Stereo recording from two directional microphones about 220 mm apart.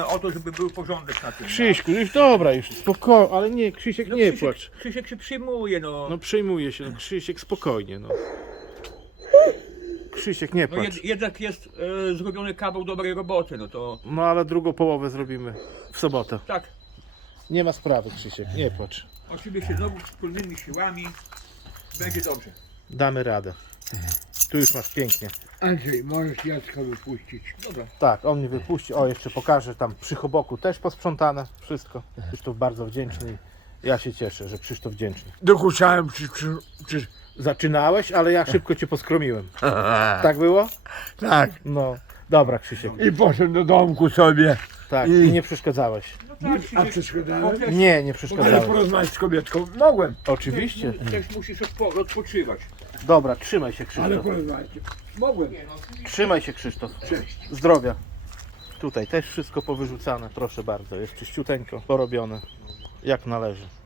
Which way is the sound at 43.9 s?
5° left (ahead or behind).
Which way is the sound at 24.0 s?
30° left (ahead or behind).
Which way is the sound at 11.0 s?
Centre (ahead or behind).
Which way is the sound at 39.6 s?
Centre (ahead or behind).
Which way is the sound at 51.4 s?
45° left (ahead or behind).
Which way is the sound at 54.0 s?
40° right (ahead or behind).